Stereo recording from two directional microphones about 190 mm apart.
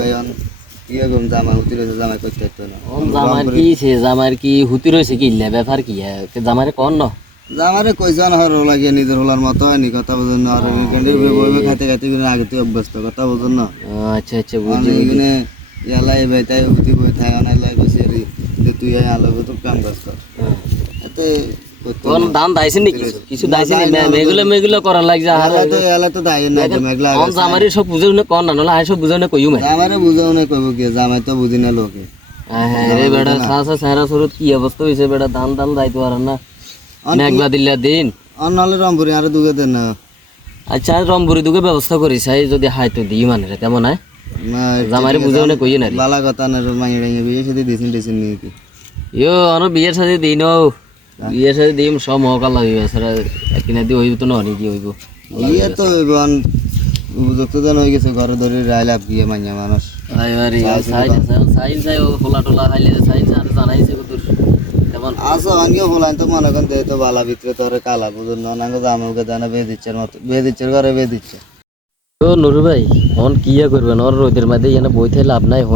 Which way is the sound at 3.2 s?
45° right (ahead or behind).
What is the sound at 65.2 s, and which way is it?
Speech, 45° right (ahead or behind).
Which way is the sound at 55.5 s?
45° right (ahead or behind).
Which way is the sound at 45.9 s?
45° right (ahead or behind).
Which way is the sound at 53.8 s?
30° right (ahead or behind).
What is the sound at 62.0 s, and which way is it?
Speech, 5° right (ahead or behind).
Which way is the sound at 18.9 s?
40° right (ahead or behind).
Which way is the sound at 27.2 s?
25° right (ahead or behind).